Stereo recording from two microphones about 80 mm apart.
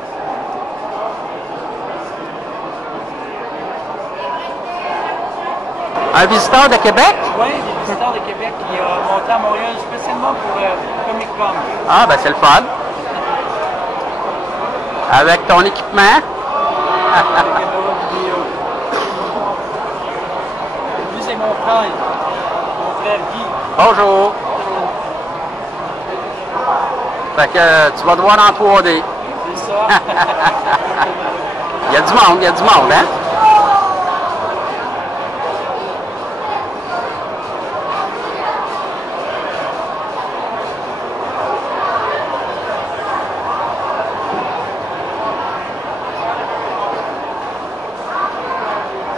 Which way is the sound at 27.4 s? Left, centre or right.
Centre.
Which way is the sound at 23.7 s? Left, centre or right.
Centre.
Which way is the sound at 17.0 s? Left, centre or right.
Centre.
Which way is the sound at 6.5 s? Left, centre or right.
Centre.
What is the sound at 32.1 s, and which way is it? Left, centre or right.
Speech, centre.